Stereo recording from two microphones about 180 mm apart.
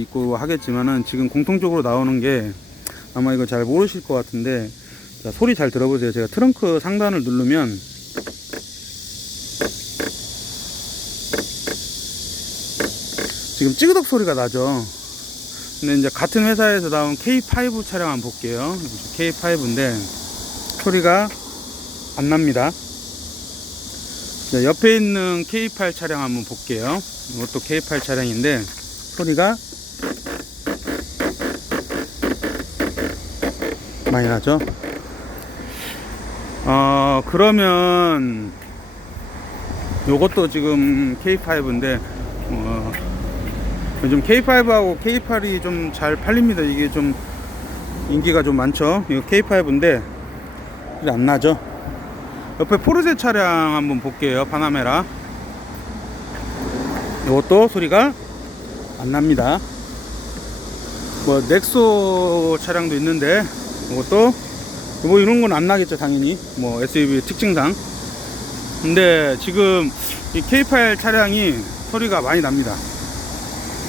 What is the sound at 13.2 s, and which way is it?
Speech, 20° left (ahead or behind).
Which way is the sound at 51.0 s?
20° left (ahead or behind).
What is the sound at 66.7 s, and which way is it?
Speech, 5° left (ahead or behind).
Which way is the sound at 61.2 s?
20° left (ahead or behind).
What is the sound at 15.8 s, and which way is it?
Speech, 5° left (ahead or behind).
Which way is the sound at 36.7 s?
10° left (ahead or behind).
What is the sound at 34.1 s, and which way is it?
Speech, 15° left (ahead or behind).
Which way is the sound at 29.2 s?
20° left (ahead or behind).